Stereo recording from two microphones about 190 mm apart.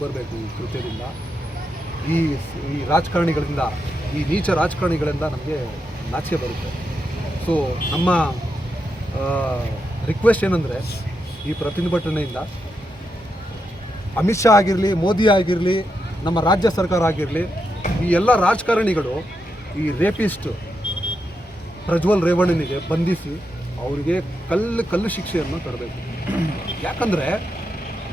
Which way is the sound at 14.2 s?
15° left (ahead or behind).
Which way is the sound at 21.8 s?
10° left (ahead or behind).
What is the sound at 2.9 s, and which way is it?
Speech, 10° left (ahead or behind).